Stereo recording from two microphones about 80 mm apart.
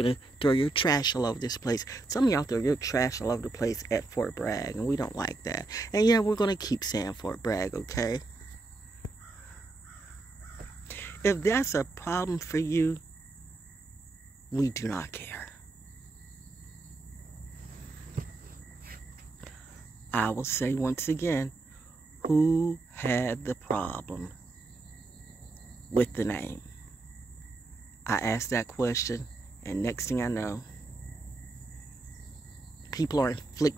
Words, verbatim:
throw your trash all over this place. Some of y'all throw your trash all over the place at Fort Bragg, and we don't like that. And yeah, we're going to keep saying Fort Bragg, okay? If that's a problem for you, we do not care. I will say once again, who had the problem with the name? I asked that question, and next thing I know, people are inflicting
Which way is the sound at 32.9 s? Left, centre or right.
Left.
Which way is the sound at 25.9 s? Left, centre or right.
Left.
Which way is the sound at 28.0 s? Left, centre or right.
Left.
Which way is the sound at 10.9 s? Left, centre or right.
Left.